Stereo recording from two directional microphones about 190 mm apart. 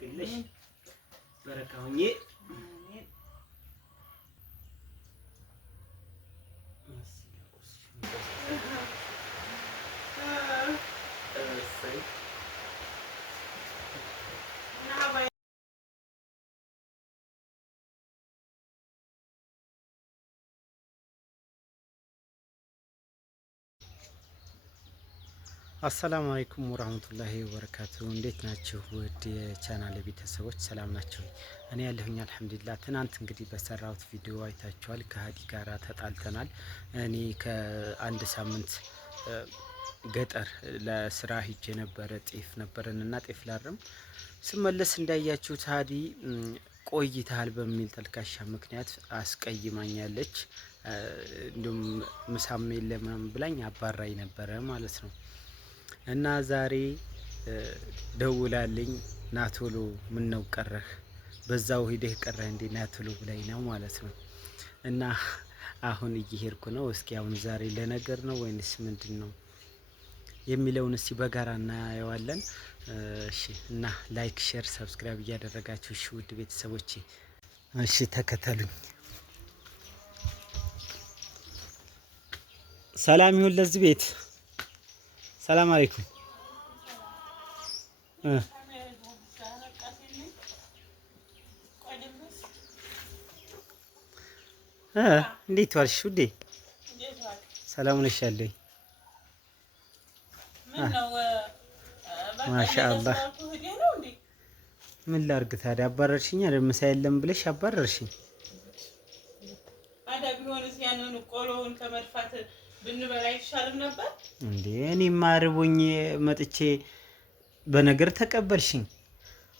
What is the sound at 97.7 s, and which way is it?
Speech, 15° right (ahead or behind).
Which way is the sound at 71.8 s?
Centre (ahead or behind).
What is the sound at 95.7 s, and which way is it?
Speech, centre (ahead or behind).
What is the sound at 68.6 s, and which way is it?
Speech, 10° right (ahead or behind).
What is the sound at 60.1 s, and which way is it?
Speech, 5° right (ahead or behind).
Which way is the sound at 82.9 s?
40° right (ahead or behind).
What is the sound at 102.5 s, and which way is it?
Speech, 10° right (ahead or behind).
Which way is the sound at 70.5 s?
Centre (ahead or behind).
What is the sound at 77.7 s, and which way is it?
Speech, 20° right (ahead or behind).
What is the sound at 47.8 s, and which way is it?
Speech, 5° right (ahead or behind).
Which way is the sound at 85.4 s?
40° right (ahead or behind).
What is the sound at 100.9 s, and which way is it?
Speech, 5° right (ahead or behind).